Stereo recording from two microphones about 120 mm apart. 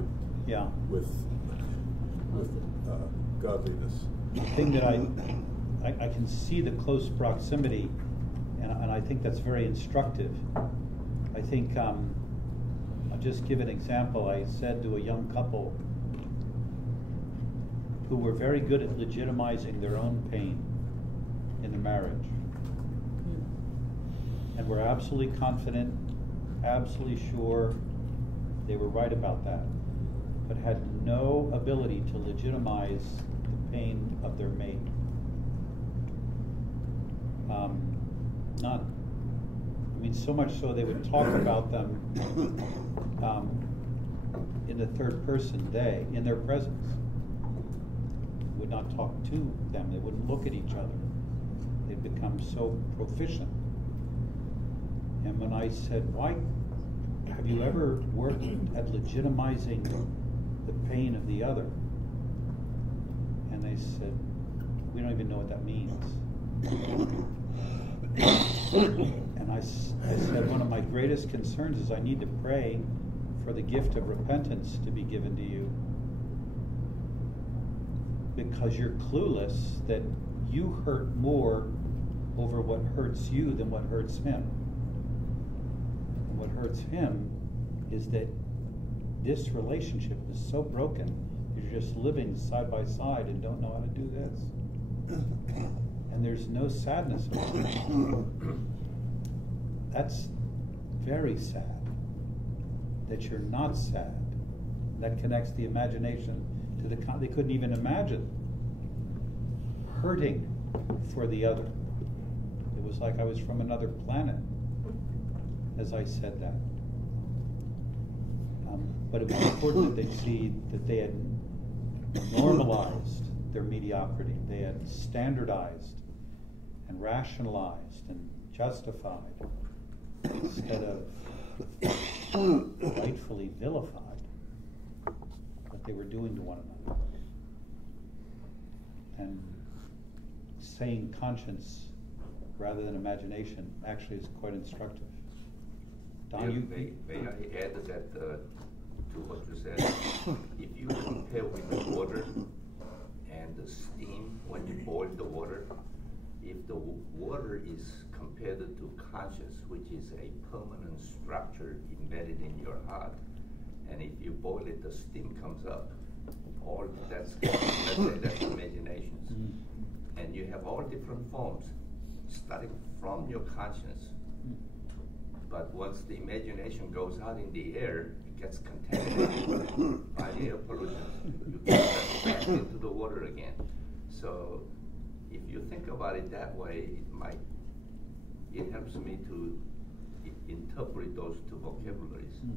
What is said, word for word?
Yeah. With with uh, godliness. The thing that I, I I can see the close proximity, and and I think that's very instructive. I think um, I'll just give an example. I said to a young couple who were very good at legitimizing their own pain in the marriage, and were absolutely confident, absolutely sure they were right about that, but had no ability to legitimize the pain of their mate. Um, none. I mean, so much so they would talk about them um, in the third person they, in their presence. Would not talk to them. They wouldn't look at each other. They'd become so proficient. And when I said, why, have you ever worked at legitimizing the pain of the other? And they said, we don't even know what that means. And I, I said, one of my greatest concerns is I need to pray for the gift of repentance to be given to you, because you're clueless that you hurt more over what hurts you than what hurts him. And what hurts him is that this relationship is so broken, you're just living side by side and don't know how to do this. And there's no sadness about it. That's very sad, that you're not sad. That connects the imagination to the con- they couldn't even imagine hurting for the other. It was like I was from another planet as I said that. Um, but it was important that they see that they had normalized their mediocrity. They had standardized and rationalized and justified instead of rightfully vilified what they were doing to one another. And saying conscience rather than imagination actually is quite instructive. Don, yeah, you may, may I add that uh, to what you said? If you compare with the water and the steam when you boil the water, if the w- water is compared to conscience, which is a permanent structure embedded in your heart, and if you boil it, the steam comes up. All that's let's say that's imaginations, mm-hmm. and you have all different forms, starting from your conscience. But once the imagination goes out in the air, it gets contaminated by air pollution. You get back into the water again. So if you think about it that way, it might, it helps me to I- interpret those two vocabularies.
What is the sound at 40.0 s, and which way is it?
Speech, 70° left (ahead or behind).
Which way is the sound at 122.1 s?
70° right (ahead or behind).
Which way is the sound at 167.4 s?
70° right (ahead or behind).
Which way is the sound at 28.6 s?
70° left (ahead or behind).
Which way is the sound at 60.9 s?
75° left (ahead or behind).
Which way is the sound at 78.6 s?
75° left (ahead or behind).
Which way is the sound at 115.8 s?
75° left (ahead or behind).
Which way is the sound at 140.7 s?
70° left (ahead or behind).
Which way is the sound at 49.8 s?
75° left (ahead or behind).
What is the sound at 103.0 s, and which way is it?
Speech, 75° left (ahead or behind).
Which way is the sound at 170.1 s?
10° left (ahead or behind).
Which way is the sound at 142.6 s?
70° left (ahead or behind).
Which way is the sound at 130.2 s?
70° right (ahead or behind).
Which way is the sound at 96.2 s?
70° left (ahead or behind).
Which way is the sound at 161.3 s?
10° left (ahead or behind).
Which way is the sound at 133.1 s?
70° left (ahead or behind).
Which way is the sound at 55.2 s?
70° left (ahead or behind).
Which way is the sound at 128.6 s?
70° left (ahead or behind).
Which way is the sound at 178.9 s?
70° right (ahead or behind).